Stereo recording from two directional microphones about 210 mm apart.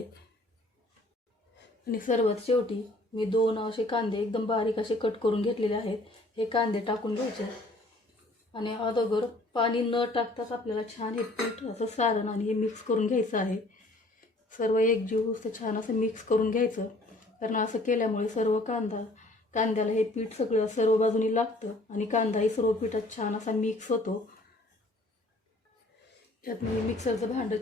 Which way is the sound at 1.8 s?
40° left (ahead or behind).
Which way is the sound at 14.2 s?
40° left (ahead or behind).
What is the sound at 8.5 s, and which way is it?
A woman's voice, 20° left (ahead or behind).